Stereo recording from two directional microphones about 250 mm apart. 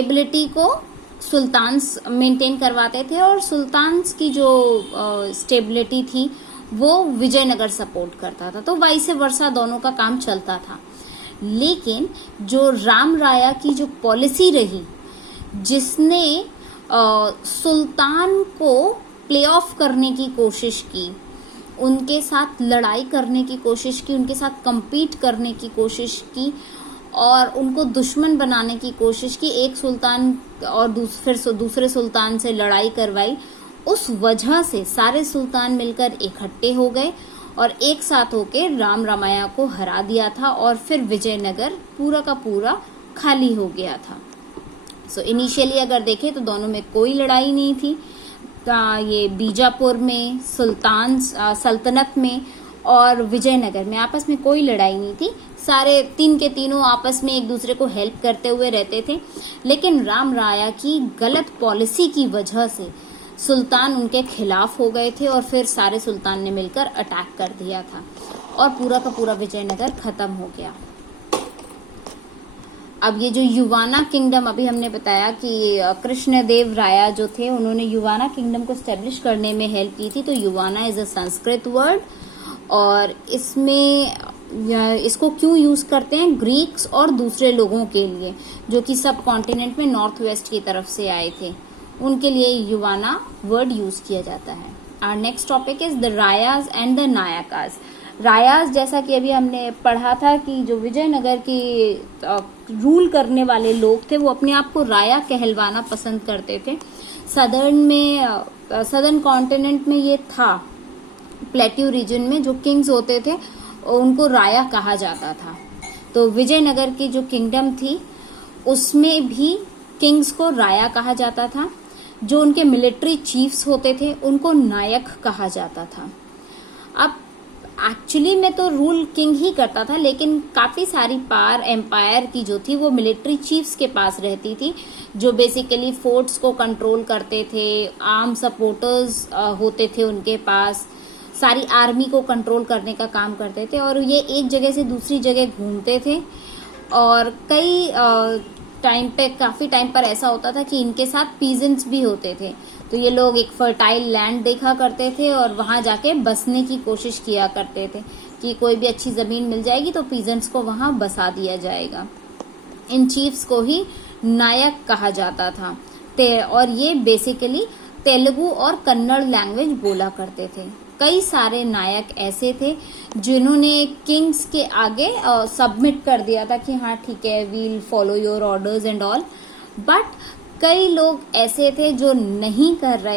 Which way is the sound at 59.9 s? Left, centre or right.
Centre.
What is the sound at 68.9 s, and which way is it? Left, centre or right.
A woman's voice, centre.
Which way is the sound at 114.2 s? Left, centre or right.
Centre.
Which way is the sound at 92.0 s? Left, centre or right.
Centre.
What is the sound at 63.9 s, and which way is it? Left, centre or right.
A woman's voice, centre.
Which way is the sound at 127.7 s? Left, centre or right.
Centre.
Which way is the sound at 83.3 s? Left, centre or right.
Centre.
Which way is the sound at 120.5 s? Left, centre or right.
Centre.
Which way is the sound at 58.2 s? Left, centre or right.
Centre.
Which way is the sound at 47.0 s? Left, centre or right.
Centre.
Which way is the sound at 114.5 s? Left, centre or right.
Centre.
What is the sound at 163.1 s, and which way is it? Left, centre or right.
A woman's voice, centre.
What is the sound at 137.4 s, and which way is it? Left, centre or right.
A woman's voice, centre.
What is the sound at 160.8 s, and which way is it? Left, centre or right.
A woman's voice, centre.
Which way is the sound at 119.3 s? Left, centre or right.
Centre.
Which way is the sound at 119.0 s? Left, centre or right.
Centre.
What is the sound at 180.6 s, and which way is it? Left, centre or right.
A woman's voice, centre.